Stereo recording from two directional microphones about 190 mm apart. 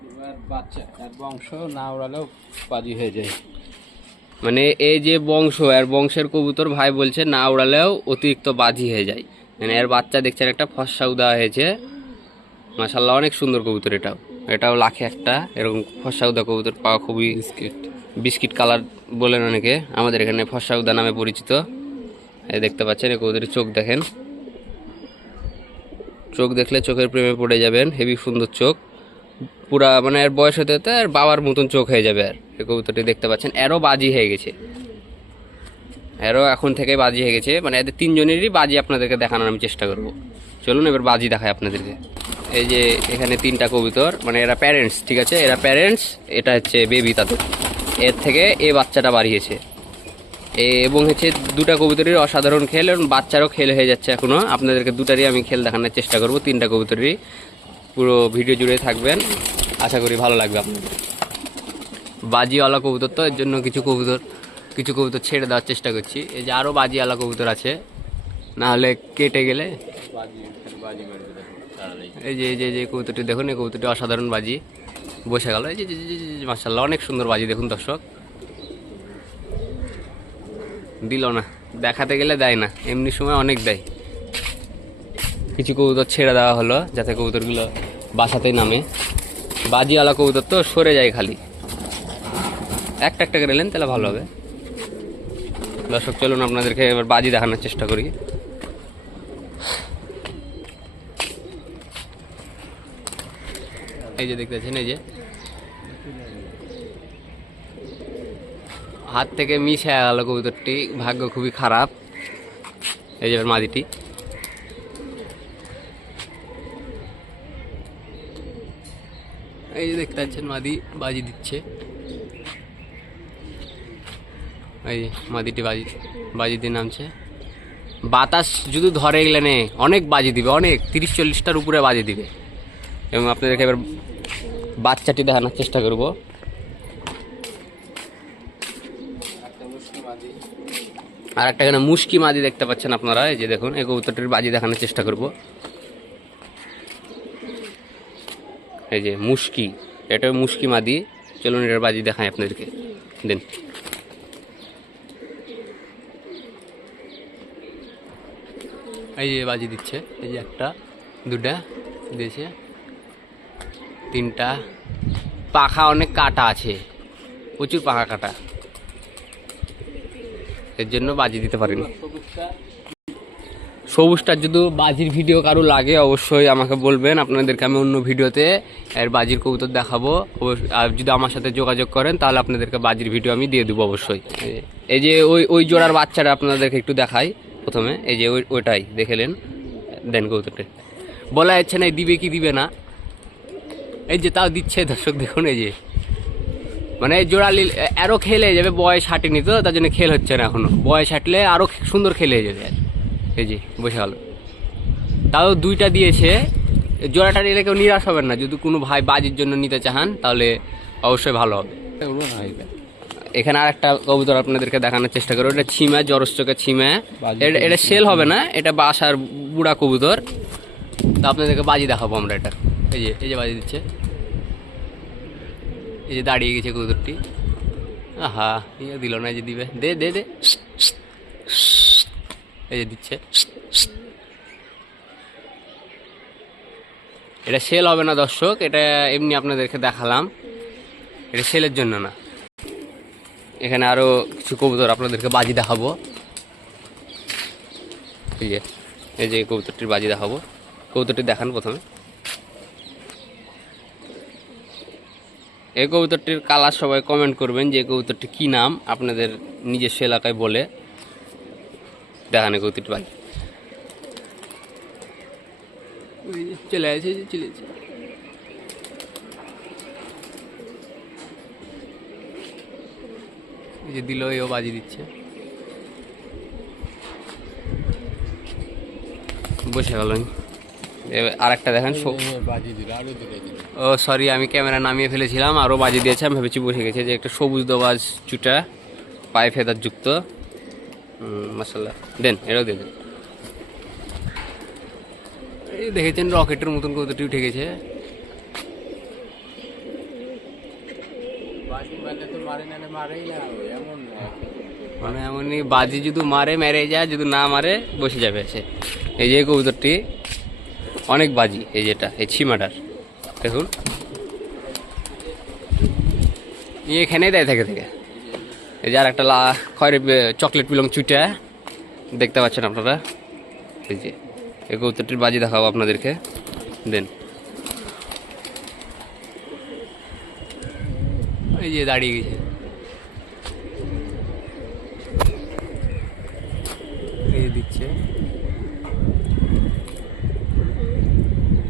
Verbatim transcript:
এবার বাচ্চা এর বংশ না ওড়ালেও বাজি হয়ে যায়, মানে এই যে বংশ এর বংশের কবুতর ভাই বলছে না উড়ালেও অতিরিক্ত বাজি হয়ে যায়। মানে এর বাচ্চা দেখছেন একটা ফসাও দেওয়া হয়েছে, মাশাআল্লাহ অনেক সুন্দর কবুতর। এটাও এটাও লাখে একটা এরকম ফসাউদা কবুতর পাওয়া খুবই বিস্কিট বিস্কিট কালার বলেন অনেকে, আমাদের এখানে ফসাউদা নামে পরিচিত। এই দেখতে পাচ্ছেন এই কবুতরের চোখ দেখেন, চোখ দেখলে চোখের প্রেমে পড়ে যাবেন, হেভি সুন্দর চোখ পুরা, মানে এর বয়স হতে হতে আর বাবার মতন চোখ হয়ে যাবে। আর এই কবুতরটি দেখতে পাচ্ছেন এরও বাজি হয়ে গেছে, এরও এখন থেকে বাজি হয়ে গেছে। মানে এদের তিনজনেরই বাজি আপনাদেরকে দেখানোর আমি চেষ্টা করব। চলুন এবার বাজি দেখায় আপনাদেরকে। এই যে এখানে তিনটা কবুতর, মানে এরা প্যারেন্টস, ঠিক আছে, এরা প্যারেন্টস, এটা হচ্ছে বেবি তাদের। এর থেকে এই বাচ্চাটা বাড়িয়েছে এবং হচ্ছে দুটা কবুতরের অসাধারণ খেল এবং বাচ্চারও খেল হয়ে যাচ্ছে এখনও। আপনাদেরকে দুটারই আমি খেল দেখানোর চেষ্টা করব, তিনটা কবুতরেরই। পুরো ভিডিও জুড়ে থাকবেন, আশা করি ভালো লাগবে আপনাদের। বাজিওয়ালা কবুতর তো, এর জন্য কিছু কবুতর কিছু কবুতর ছেড়ে দেওয়ার চেষ্টা করছি। এই যে আরও বাজিওয়ালা কবুতর আছে, না হলে কেটে গেলে। এই যে এই যে যে কবুতরটি দেখুন, এই কবুতরটি অসাধারণ বাজি বসে গেল। এই যে মাশাআল্লাহ অনেক সুন্দর বাজি দেখুন দর্শক। দিল না, দেখাতে গেলে দেয় না, এমনি সময় অনেক দেয়। কিছু কবুতর ছেড়ে দেওয়া হলো যাতে কবুতরগুলো বাসাতেই নামে। বাজিওয়ালা কবুতর তো সরে যায় খালি, একটা একটা করে এলেন তাহলে ভালো হবে। দর্শক চলুন আপনাদেরকে এবার বাজি দেখানোর চেষ্টা করি। এই যে দেখতেছেন, এই যে হাত থেকে মিস হয়ে গেল কবুতরটি, ভাগ্য খুবই খারাপ। এই যে মাদিটি, এই যে দেখতে পাচ্ছেন মাদি বাজি দিচ্ছে। এই যে মাদিটি বাজি বাজি দিয়ে নামছে। বাতাস যদি ধরে গেলে অনেক বাজি দিবে, অনেক তিরিশ চল্লিশটার উপরে বাজি দিবে। এবং আপনাদেরকে এবার বাচ্চাটি দেখানোর চেষ্টা করব। আর একটা এখানে মুশকি মাদি দেখতে পাচ্ছেন আপনারা, এই যে দেখুন এই কবুতরটির বাজি দেখানোর চেষ্টা করব। এই যে মুশকি, এটা মুশকি মাদি। চলুন এটার বাজি দেখাই আপনাদেরকে। দেন এই যে বাজি দিচ্ছে, এই যে একটা দুটা দিয়েছে, তিনটা। পাখা অনেক কাটা আছে, প্রচুর পাখা কাটা, এর জন্য বাজি দিতে পারিনি। সবুজটার যদি বাজির ভিডিও কারো লাগে অবশ্যই আমাকে বলবেন, আপনাদেরকে আমি অন্য ভিডিওতে এর বাজির কবুতর দেখাবো। আর যদি আমার সাথে যোগাযোগ করেন তাহলে আপনাদেরকে বাজির ভিডিও আমি দিয়ে দেবো অবশ্যই। এই যে ওই ওই জোড়ার বাচ্চাটা আপনাদেরকে একটু দেখাই প্রথমে। এই যে ওই ওইটাই দেখেলেন, দেন কবুতরটা বলা যাচ্ছে না দিবে কি দিবে না, এই যে তাও দিচ্ছে দর্শক দেখুন। এই যে মানে জোড়া আরও খেলে যাবে, বয়স হাঁটেনি তো তার জন্য খেল হচ্ছে না এখনও, বয়স হাঁটলে আরও সুন্দর খেলে যাবে। এই যে বসে গেল, তাও দুইটা দিয়েছে। জোড়াটা নিলে কেউ নিরাশ হবেন না, যদি কোনো ভাই বাজির জন্য নিতে চান তাহলে অবশ্যই ভালো হবে। এখানে আর একটা কবুতর আপনাদেরকে দেখানোর চেষ্টা করবো, এটা ছিমা, জরসচকে ছিমা। এটা এটা সেল হবে না, এটা বাসার বুড়া কবুতর। তা আপনাদেরকে বাজি দেখাবো আমরা এটা। এই যে এই যে বাজি দিচ্ছে, এই যে দাঁড়িয়ে গেছে কবুতরটি। আহা ইয়ে দিল না, যে দিবে, দে দে দে, এই যে দিচ্ছে। এটা সেল হবে না দর্শক, এটা এমনি আপনাদেরকে দেখালাম, এটা সেলের জন্য না। এখানে আরও কিছু কবুতর আপনাদেরকে বাজি দেখাবো। এই যে এই যে কবুতরটির বাজি দেখাবো, কবুতরটি দেখান প্রথমে। এই কবুতরটির কালার সবাই কমেন্ট করবেন যে কবুতরটি কী নাম আপনাদের নিজস্ব এলাকায় বলে দেখান। কবুতরটি বাজি চলে আসে, চলে আসে। এই যে দিল, এও বাজি দিচ্ছে, বসে গেল। আর একটা দেখেন ও সরি আমি ক্যামেরা নামিয়ে ফেলেছিলাম, আরও বাজি দিয়েছে, আমি ভেবেছি বসে গেছে। যে একটা সবুজ দোবাজ চুটা, পায়ে ফেদার যুক্ত, মাশাআল্লাহ। দেন এটাও দিয়ে দেন। এই দেখেছেন রকেটের মতন কবুতরটি উঠে গেছে। মানে এমনই বাজি যদি মারে মেরে যায়, যদি না মারে বসে যাবে সে। এই যে কবুতরটি অনেক বাজি, এই যেটা এই ছিমাটার দেখুন, এখানেই দেয় থেকে থেকে। এই যে আর একটা লা খয়ের চকলেট বিলং চুটা দেখতে পাচ্ছেন আপনারা। এই যে এই কবুতরটির বাজি দেখাবো আপনাদেরকে। দেন এই যে দাঁড়িয়ে গেছে, এই দিচ্ছে।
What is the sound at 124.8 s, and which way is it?
A man's voice, centre (ahead or behind).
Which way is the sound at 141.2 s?
20° left (ahead or behind).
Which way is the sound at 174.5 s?
30° left (ahead or behind).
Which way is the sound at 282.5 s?
50° left (ahead or behind).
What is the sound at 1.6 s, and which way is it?
Speech, 15° left (ahead or behind).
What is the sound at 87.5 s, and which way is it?
A man's voice, 35° left (ahead or behind).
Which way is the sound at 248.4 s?
20° left (ahead or behind).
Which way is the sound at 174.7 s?
45° left (ahead or behind).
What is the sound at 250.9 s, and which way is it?
Speech, 5° left (ahead or behind).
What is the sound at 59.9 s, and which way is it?
Speech, 25° right (ahead or behind).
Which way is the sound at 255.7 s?
5° left (ahead or behind).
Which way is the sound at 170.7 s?
5° left (ahead or behind).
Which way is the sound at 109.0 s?
5° left (ahead or behind).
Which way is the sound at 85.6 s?
50° left (ahead or behind).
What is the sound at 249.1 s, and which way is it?
A man's voice, centre (ahead or behind).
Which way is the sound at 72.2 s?
5° left (ahead or behind).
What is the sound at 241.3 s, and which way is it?
A man's voice, 5° left (ahead or behind).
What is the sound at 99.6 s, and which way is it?
Bird, 25° left (ahead or behind).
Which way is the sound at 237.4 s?
Centre (ahead or behind).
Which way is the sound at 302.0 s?
20° left (ahead or behind).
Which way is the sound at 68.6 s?
15° left (ahead or behind).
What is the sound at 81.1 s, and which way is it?
Speech, 10° left (ahead or behind).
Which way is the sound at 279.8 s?
Centre (ahead or behind).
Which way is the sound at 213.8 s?
25° left (ahead or behind).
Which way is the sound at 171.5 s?
15° right (ahead or behind).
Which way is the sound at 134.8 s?
15° left (ahead or behind).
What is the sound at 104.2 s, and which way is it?
Speech, centre (ahead or behind).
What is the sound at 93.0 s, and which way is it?
Speech, 10° left (ahead or behind).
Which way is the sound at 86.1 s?
10° left (ahead or behind).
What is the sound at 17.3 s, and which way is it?
Speech, 65° left (ahead or behind).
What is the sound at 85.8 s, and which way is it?
Speech, 25° left (ahead or behind).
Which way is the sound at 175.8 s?
20° left (ahead or behind).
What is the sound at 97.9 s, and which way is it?
Speech, 15° left (ahead or behind).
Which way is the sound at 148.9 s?
5° left (ahead or behind).